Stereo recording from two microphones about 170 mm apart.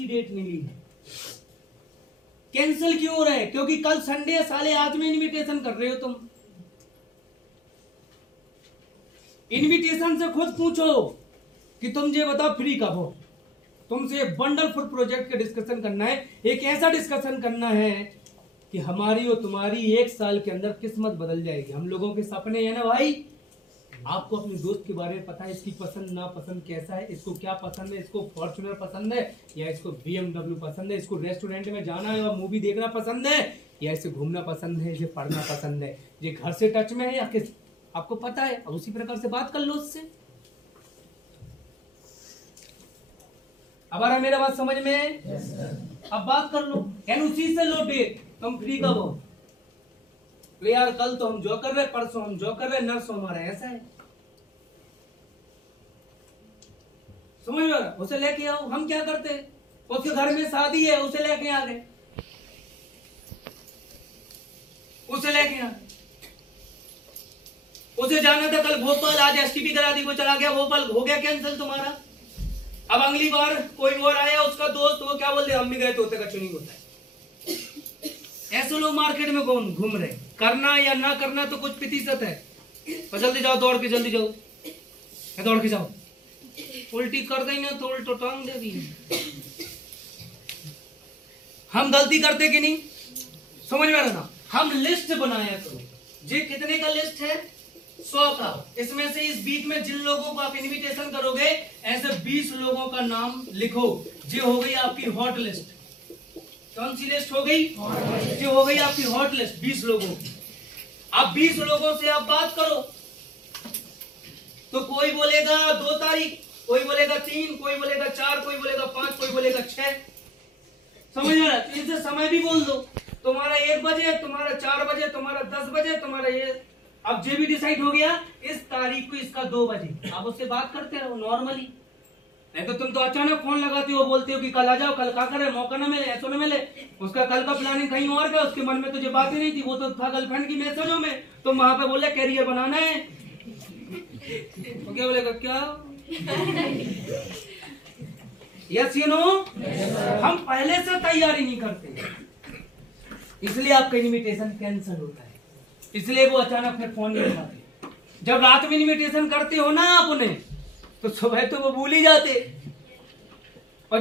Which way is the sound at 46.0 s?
10° left (ahead or behind).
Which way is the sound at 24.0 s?
30° left (ahead or behind).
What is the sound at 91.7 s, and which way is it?
A man's voice, 5° left (ahead or behind).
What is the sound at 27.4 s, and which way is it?
Speech, 30° left (ahead or behind).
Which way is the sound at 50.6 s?
25° left (ahead or behind).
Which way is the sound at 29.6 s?
30° left (ahead or behind).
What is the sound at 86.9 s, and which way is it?
A man's voice, 5° left (ahead or behind).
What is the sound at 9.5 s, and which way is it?
Speech, 25° left (ahead or behind).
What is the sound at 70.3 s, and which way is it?
A man's voice, 10° left (ahead or behind).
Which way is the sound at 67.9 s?
10° left (ahead or behind).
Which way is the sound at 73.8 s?
15° left (ahead or behind).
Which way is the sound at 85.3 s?
5° left (ahead or behind).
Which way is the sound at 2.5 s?
25° left (ahead or behind).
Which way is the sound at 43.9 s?
15° left (ahead or behind).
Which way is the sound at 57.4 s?
20° left (ahead or behind).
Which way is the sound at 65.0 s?
5° left (ahead or behind).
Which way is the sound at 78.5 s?
5° left (ahead or behind).